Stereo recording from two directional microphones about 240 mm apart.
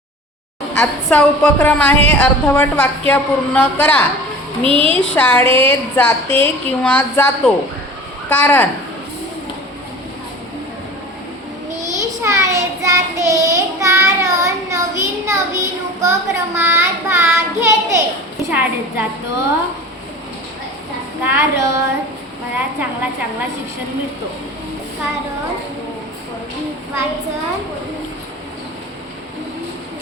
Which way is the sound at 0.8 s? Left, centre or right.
Centre.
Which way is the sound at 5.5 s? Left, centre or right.
Right.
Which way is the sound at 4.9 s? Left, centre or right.
Centre.